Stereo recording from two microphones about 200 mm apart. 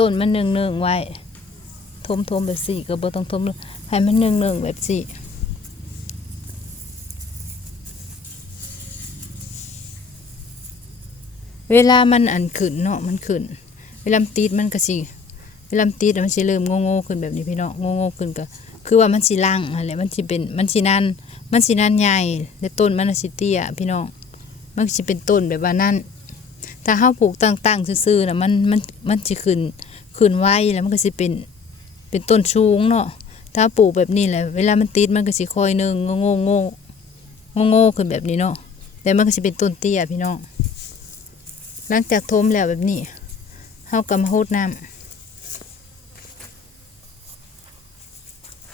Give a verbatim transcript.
ต้นมันหนึ่งหนึ่งไว้ทมทมแบบสี่ก็บ่ต้องทมให้มันหนึ่งหนึ่งแบบสี่เวลามันอันขึ้นเนาะมันขึ้นเวลาตีดมันก็สิเวลาตีดมันสิเริ่มโง่ๆขึ้นแบบนี้พี่น้องโง่ๆขึ้นก็คือว่ามันสิล่างอะไรมันสิเป็นมันสินั่นมันสินั่นใหญ่แล้วต้นมันสิเตี้ยพี่น้องมันสิเป็นต้นแบบว่านั่นถ้าเฮาปลูกตั้งๆซื่อๆน่ะมันมันมันสิขึ้นขึ้นไวแล้วมันก็สิเป็นเป็นต้นสูงเนาะถ้าปลูกแบบนี้แหละเวลามันติดมันก็สิคอยนึงโง่โง่โง่โง่ขึ้นแบบนี้เนาะแต่มันก็สิเป็นต้นเตี้ยพี่น้องหลังจากทมแล้วแบบนี้เฮาก็มาโหดน้ำ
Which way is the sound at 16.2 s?
40° left (ahead or behind).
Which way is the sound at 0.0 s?
25° left (ahead or behind).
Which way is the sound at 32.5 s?
30° left (ahead or behind).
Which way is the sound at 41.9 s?
45° left (ahead or behind).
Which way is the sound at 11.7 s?
15° left (ahead or behind).